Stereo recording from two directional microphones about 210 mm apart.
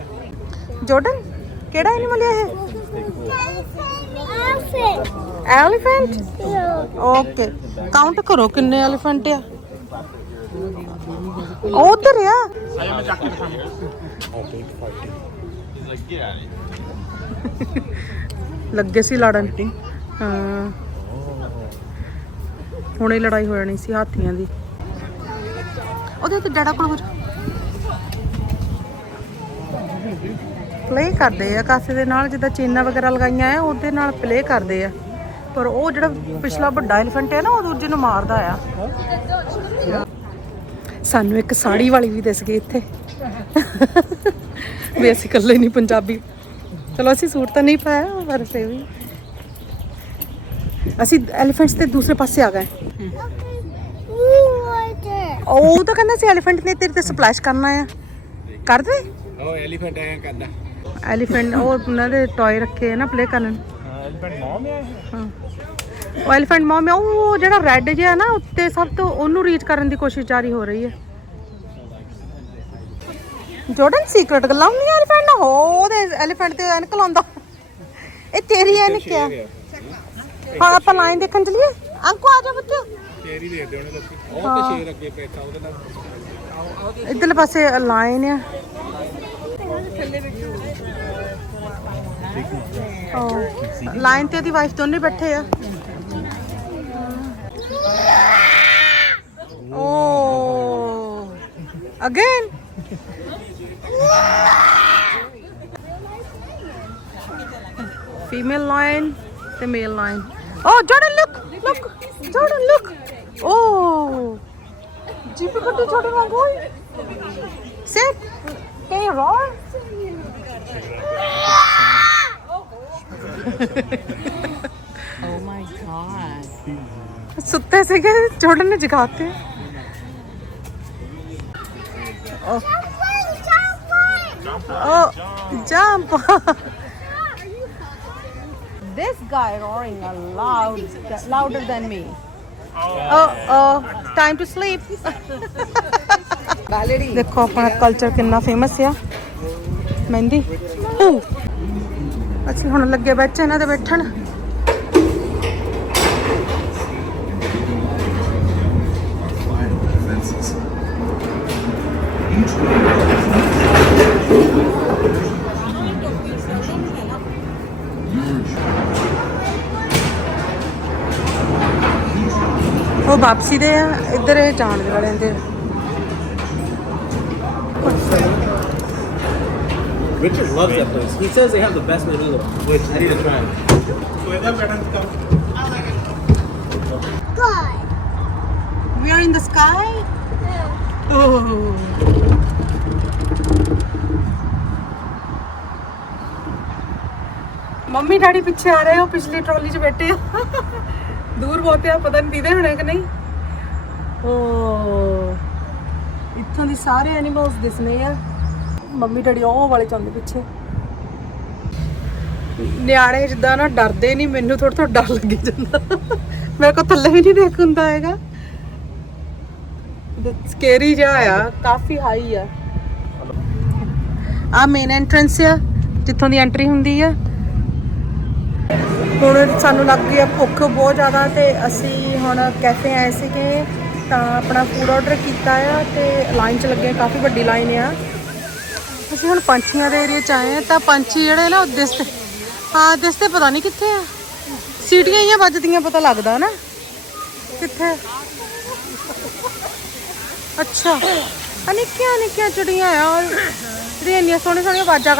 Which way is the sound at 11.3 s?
15° right (ahead or behind).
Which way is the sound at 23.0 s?
5° right (ahead or behind).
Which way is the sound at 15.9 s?
30° left (ahead or behind).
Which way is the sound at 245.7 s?
5° right (ahead or behind).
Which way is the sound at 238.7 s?
5° right (ahead or behind).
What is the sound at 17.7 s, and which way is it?
Speech, 5° right (ahead or behind).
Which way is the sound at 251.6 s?
Centre (ahead or behind).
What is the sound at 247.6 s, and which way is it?
Speech, 10° right (ahead or behind).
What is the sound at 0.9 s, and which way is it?
Speech, 10° right (ahead or behind).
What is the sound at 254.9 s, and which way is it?
Speech, 10° right (ahead or behind).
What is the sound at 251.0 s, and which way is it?
Speech, 30° right (ahead or behind).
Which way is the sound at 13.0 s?
30° right (ahead or behind).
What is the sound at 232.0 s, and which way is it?
Speech, 10° left (ahead or behind).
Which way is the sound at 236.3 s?
10° left (ahead or behind).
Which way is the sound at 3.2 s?
20° left (ahead or behind).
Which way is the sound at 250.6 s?
5° right (ahead or behind).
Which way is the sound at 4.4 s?
Centre (ahead or behind).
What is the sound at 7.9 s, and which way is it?
Speech, 35° right (ahead or behind).